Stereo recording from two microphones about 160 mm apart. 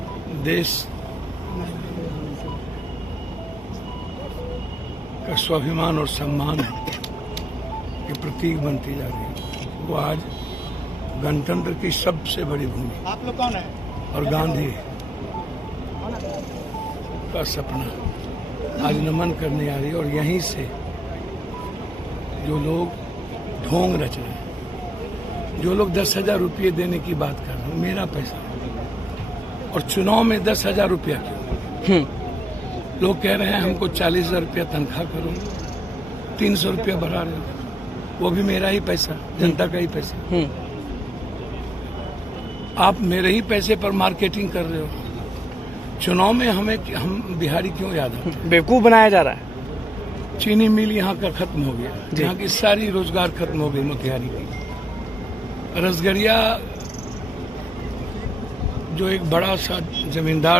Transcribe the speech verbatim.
देश का स्वाभिमान और सम्मान के प्रतीक बनती जा रही है। वो आज गणतंत्र की सबसे बड़ी भूमि आप लोग कौन है और गांधी का सपना आज नमन करने आ रही है। और यहीं से जो लोग ढोंग रच रहे हैं, जो लोग दस हजार रुपये देने की बात कर रहे हैं, मेरा पैसा और चुनाव में दस हजार रुपया क्यों? लोग कह रहे हैं हमको चालीस हजार रुपया तनख्वाह करो, तीन सौ रुपया बढ़ा रहे हो, वो भी मेरा ही पैसा, जनता का ही पैसा। आप मेरे ही पैसे पर मार्केटिंग कर रहे हो। चुनाव में हमें हम बिहारी क्यों याद है? बेवकूफ बनाया जा रहा है। चीनी मिल यहाँ का खत्म हो गया, यहाँ की सारी रोजगार खत्म हो गई मोतिहारी की। रसगरिया जो एक बड़ा सा जमींदार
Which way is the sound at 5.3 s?
10° left (ahead or behind).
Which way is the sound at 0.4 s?
10° left (ahead or behind).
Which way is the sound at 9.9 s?
10° left (ahead or behind).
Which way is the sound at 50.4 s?
10° left (ahead or behind).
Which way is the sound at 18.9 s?
10° left (ahead or behind).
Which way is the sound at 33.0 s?
10° left (ahead or behind).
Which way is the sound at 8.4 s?
10° left (ahead or behind).